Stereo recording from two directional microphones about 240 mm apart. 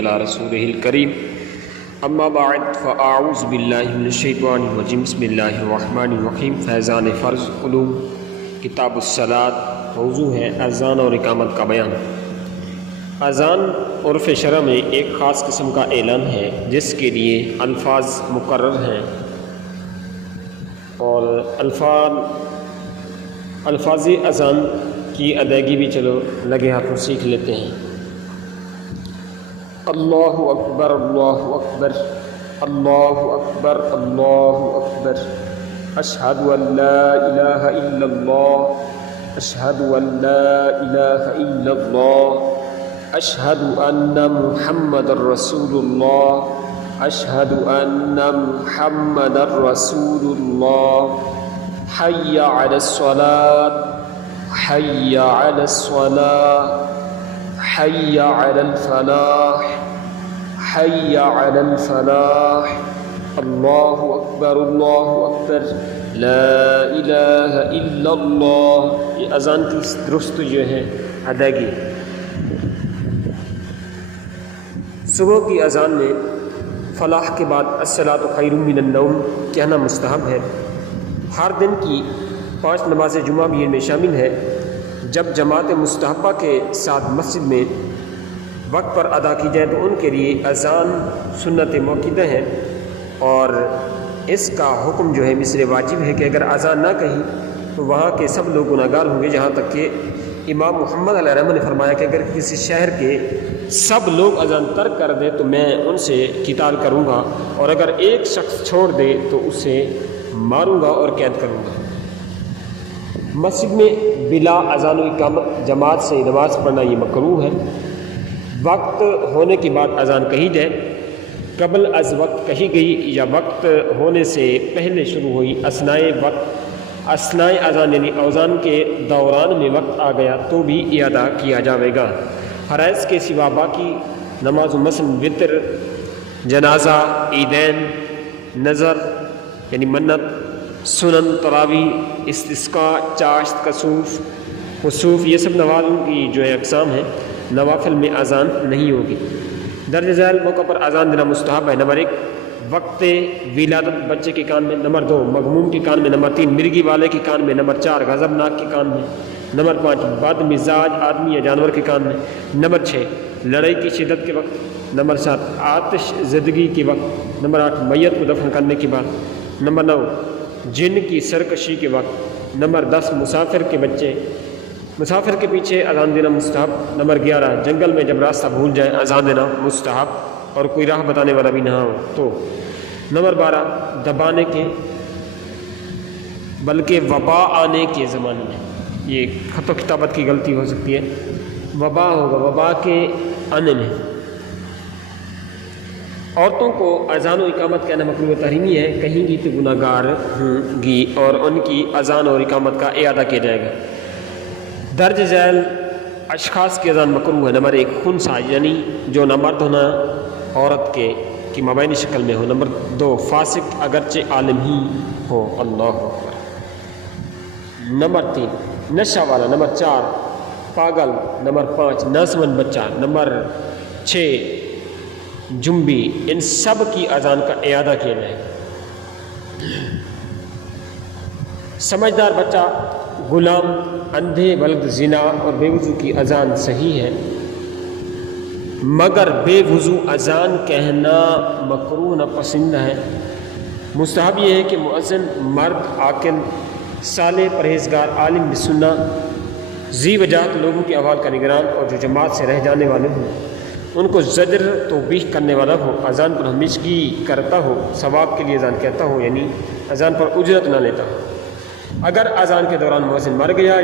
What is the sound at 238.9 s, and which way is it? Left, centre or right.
A man's voice, right.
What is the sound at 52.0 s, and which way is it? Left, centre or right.
Mantra, right.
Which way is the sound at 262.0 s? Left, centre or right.
Right.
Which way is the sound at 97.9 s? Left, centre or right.
Right.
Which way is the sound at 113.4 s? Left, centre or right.
Right.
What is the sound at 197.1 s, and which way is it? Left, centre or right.
A man's voice, right.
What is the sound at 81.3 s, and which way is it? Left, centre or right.
A man's voice, right.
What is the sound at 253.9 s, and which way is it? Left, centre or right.
A man's voice, right.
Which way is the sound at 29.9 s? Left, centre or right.
Right.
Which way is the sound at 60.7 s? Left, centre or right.
Right.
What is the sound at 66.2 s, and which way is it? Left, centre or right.
Mantra, right.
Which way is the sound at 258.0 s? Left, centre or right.
Right.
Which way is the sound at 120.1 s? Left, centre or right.
Right.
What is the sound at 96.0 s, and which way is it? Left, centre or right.
A man's voice, right.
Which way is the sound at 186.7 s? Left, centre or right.
Right.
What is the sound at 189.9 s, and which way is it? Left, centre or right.
A man's voice, right.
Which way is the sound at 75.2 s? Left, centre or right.
Right.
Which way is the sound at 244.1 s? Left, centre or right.
Right.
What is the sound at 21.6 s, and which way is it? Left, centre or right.
A man's voice, right.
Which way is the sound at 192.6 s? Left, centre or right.
Right.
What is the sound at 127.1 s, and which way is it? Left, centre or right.
A man's voice, right.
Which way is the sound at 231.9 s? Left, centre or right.
Right.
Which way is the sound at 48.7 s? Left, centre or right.
Right.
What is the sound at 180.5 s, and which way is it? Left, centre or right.
A man's voice, right.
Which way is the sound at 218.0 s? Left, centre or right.
Right.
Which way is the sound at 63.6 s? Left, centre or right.
Right.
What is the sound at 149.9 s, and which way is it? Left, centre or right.
A man's voice, right.